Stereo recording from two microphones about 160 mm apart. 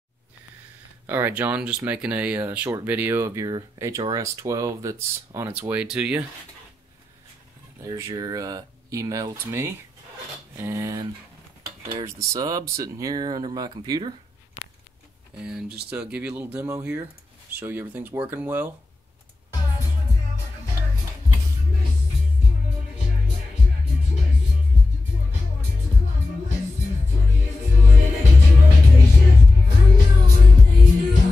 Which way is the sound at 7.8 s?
20° right (ahead or behind).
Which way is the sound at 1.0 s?
10° right (ahead or behind).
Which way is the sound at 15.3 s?
5° right (ahead or behind).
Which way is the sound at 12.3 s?
20° right (ahead or behind).